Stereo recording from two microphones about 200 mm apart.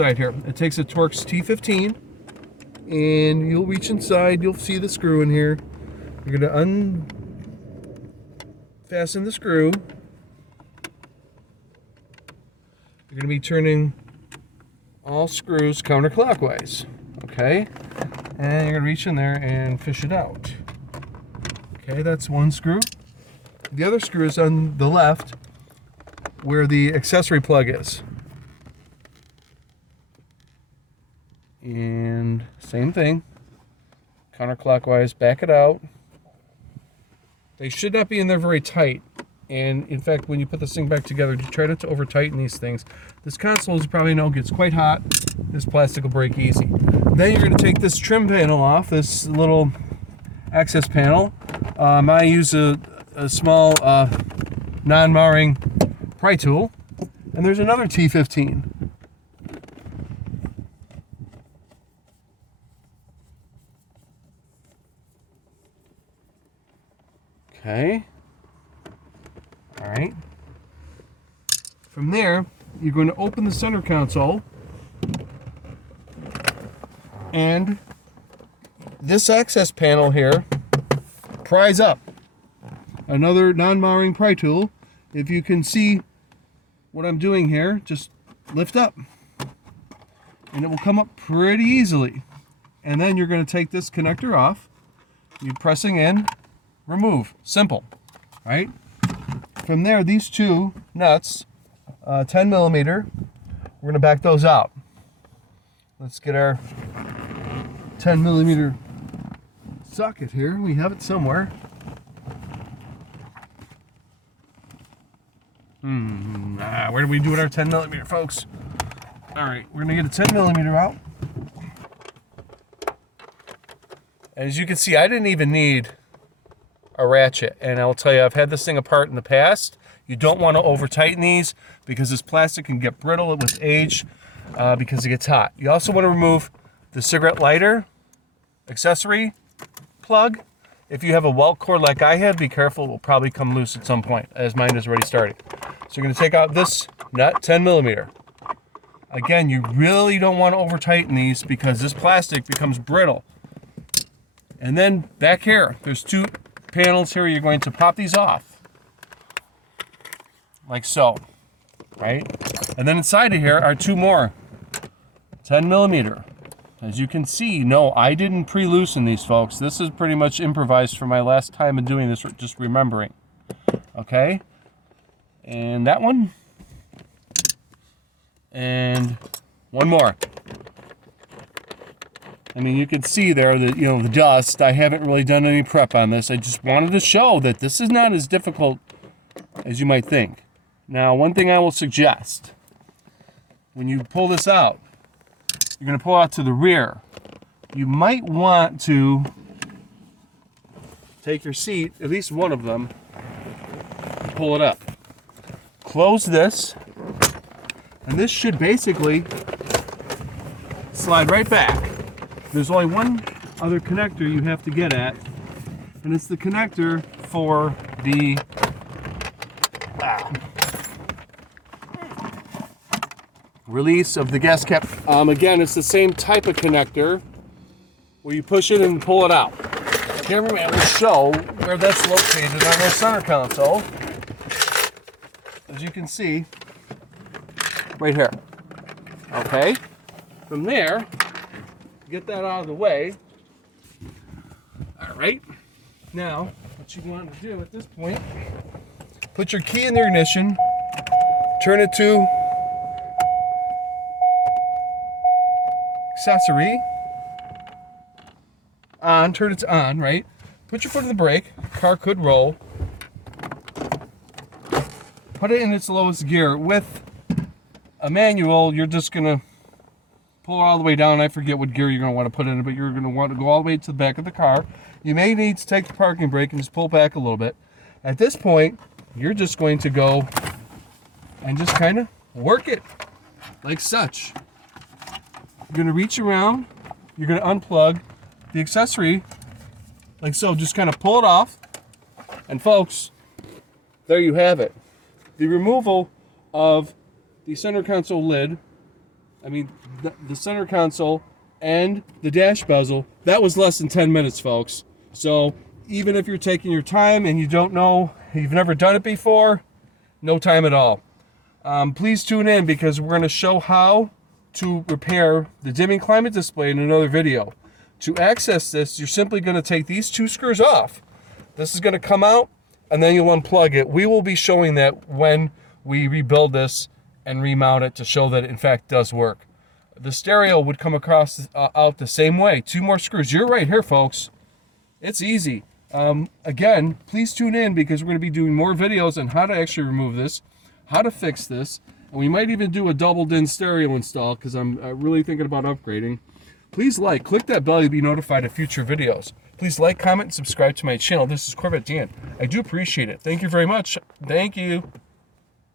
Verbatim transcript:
Right here. It takes a Torx T fifteen, and you'll reach inside. You'll see the screw in here. You're going to unfasten the screw. You're going to be turning all screws counterclockwise. Okay, and you're going to reach in there and fish it out. Okay, that's one screw. The other screw is on the left where the accessory plug is. And same thing, counterclockwise, back it out. They should not be in there very tight. And in fact, when you put this thing back together, you try not to over tighten these things. This console, as you probably know, gets quite hot. This plastic will break easy. Then you're going to take this trim panel off, this little access panel. Um, I use a, a small uh, non-marring pry tool. And there's another T fifteen. Okay. All right. From there, you're going to open the center console, and this access panel here pries up. Another non-marring pry tool. If you can see what I'm doing here, just lift up, and it will come up pretty easily. And then you're going to take this connector off. You're pressing in, remove. Simple, right? From there, these two nuts, uh, ten millimeter, we're going to back those out. Let's get our ten millimeter socket here. We have it somewhere. Hmm. Ah, where do we do with our ten millimeter, folks? All right, we're going to get a ten millimeter out. As you can see, I didn't even need a ratchet, and I'll tell you, I've had this thing apart in the past. You don't want to over tighten these because this plastic can get brittle with age uh, because it gets hot. You also want to remove the cigarette lighter accessory plug. If you have a welt cord like I have, be careful, it will probably come loose at some point, as mine is already starting. So you're going to take out this nut, ten millimeter. Again, you really don't want to over tighten these because this plastic becomes brittle. And then back here, there's two panels here. You're going to pop these off like so, right? And then inside of here are two more ten millimeter. As you can see, no, I didn't pre-loosen these, folks. This is pretty much improvised for my last time of doing this, just remembering. Okay, and that one And one more. I mean, you can see there that, you know, the dust. I haven't really done any prep on this. I just wanted to show that this is not as difficult as you might think. Now, one thing I will suggest, when you pull this out, you're going to pull out to the rear. You might want to take your seat, at least one of them, and pull it up. Close this, and this should basically slide right back. There's only one other connector you have to get at, and it's the connector for the ah, release of the gas cap. Um, again, it's the same type of connector where you push it and pull it out. Cameraman will show where that's located on our center console. As you can see, right here. Okay? From there, get that out of the way. All right. Now, what you want to do at this point, put your key in the ignition, turn it to accessory, on, turn it to on, right? Put your foot on the brake, car could roll. Put it in its lowest gear. With a manual, you're just gonna pull it all the way down. I forget what gear you're going to want to put in it, but you're going to want to go all the way to the back of the car. You may need to take the parking brake and just pull back a little bit. At this point, you're just going to go and just kind of work it like such. You're going to reach around. You're going to unplug the accessory like so. Just kind of pull it off. And folks, there you have it. The removal of the center console lid, I mean, the, the center console and the dash bezel, that was less than ten minutes, folks. So even if you're taking your time and you don't know, you've never done it before, no time at all. Um, please tune in because we're going to show how to repair the dimming climate display in another video. To access this, you're simply going to take these two screws off. This is going to come out and then you'll unplug it. We will be showing that when we rebuild this and remount it to show that it in fact does work. The stereo would come across uh, out the same way. Two more screws. You're right here, folks. It's easy. Um, again, please tune in because we're going to be doing more videos on how to actually remove this, how to fix this, and we might even do a double-din stereo install because I'm uh, really thinking about upgrading. Please like, click that bell to be notified of future videos. Please like, comment, and subscribe to my channel. This is Corvette Dan. I do appreciate it. Thank you very much. Thank you.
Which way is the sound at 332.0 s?
65° left (ahead or behind).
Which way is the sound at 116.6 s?
55° left (ahead or behind).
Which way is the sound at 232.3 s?
5° left (ahead or behind).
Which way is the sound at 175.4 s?
35° right (ahead or behind).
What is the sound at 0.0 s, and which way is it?
Speech, 65° left (ahead or behind).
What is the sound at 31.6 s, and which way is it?
Speech, 60° left (ahead or behind).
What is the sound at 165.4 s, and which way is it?
Speech, 40° right (ahead or behind).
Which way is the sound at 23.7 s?
55° left (ahead or behind).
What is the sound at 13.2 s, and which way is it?
Speech, 60° left (ahead or behind).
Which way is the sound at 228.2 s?
30° left (ahead or behind).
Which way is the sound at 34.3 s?
65° left (ahead or behind).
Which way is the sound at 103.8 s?
50° left (ahead or behind).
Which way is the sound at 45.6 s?
50° left (ahead or behind).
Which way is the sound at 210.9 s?
20° right (ahead or behind).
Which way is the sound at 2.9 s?
50° left (ahead or behind).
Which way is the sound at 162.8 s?
50° right (ahead or behind).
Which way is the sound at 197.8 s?
25° right (ahead or behind).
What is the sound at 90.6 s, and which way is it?
Speech, 55° left (ahead or behind).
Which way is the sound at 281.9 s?
55° left (ahead or behind).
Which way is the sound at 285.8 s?
25° left (ahead or behind).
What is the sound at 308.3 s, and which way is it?
Speech, 45° left (ahead or behind).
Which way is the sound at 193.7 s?
50° right (ahead or behind).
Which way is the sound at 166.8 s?
35° right (ahead or behind).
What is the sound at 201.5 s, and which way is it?
Speech, centre (ahead or behind).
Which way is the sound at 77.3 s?
40° left (ahead or behind).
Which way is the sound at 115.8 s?
60° left (ahead or behind).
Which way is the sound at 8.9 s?
55° left (ahead or behind).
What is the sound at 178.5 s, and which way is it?
Speech, 45° right (ahead or behind).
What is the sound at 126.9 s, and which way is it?
Speech, 65° left (ahead or behind).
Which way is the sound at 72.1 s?
50° left (ahead or behind).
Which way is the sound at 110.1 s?
60° left (ahead or behind).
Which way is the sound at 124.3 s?
60° left (ahead or behind).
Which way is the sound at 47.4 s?
65° left (ahead or behind).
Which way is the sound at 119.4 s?
65° left (ahead or behind).